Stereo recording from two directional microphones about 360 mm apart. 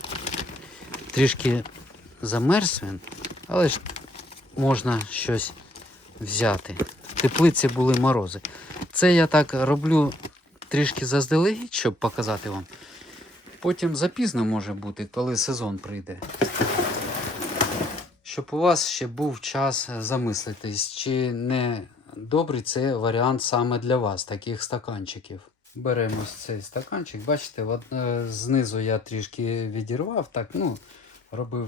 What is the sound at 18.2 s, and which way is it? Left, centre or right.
Speech, centre.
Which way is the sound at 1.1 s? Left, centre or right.
Centre.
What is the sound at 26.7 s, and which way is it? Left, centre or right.
Speech, left.